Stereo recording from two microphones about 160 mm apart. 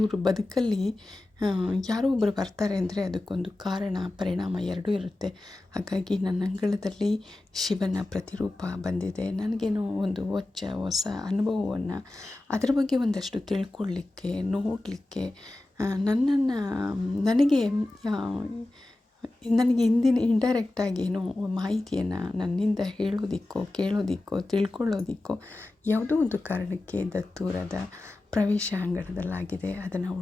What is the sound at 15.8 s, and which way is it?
Speech, 20° right (ahead or behind).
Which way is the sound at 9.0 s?
5° left (ahead or behind).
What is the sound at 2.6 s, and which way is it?
Speech, 20° right (ahead or behind).